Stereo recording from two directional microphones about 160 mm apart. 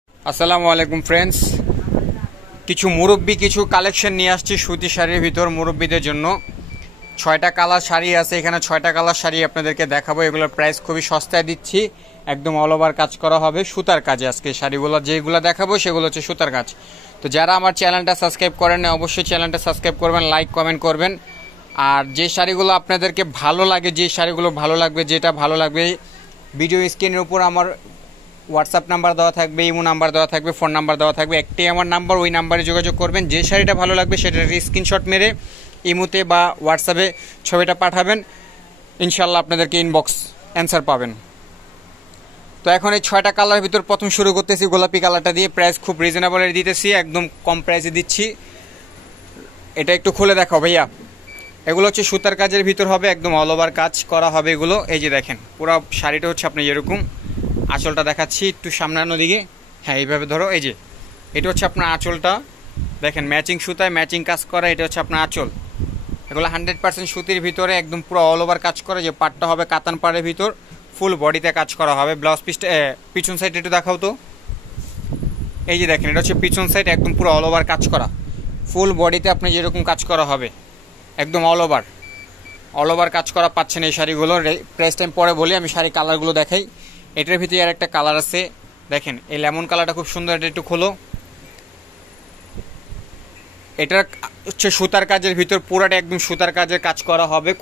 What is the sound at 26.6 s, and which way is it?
A man's voice, 25° left (ahead or behind).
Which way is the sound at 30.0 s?
5° right (ahead or behind).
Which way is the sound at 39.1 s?
5° right (ahead or behind).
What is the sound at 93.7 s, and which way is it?
Speech, 5° right (ahead or behind).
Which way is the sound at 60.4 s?
5° right (ahead or behind).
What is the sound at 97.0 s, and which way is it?
Speech, 15° left (ahead or behind).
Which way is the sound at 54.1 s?
10° left (ahead or behind).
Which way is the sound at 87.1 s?
10° right (ahead or behind).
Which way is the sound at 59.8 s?
25° right (ahead or behind).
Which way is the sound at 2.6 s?
10° right (ahead or behind).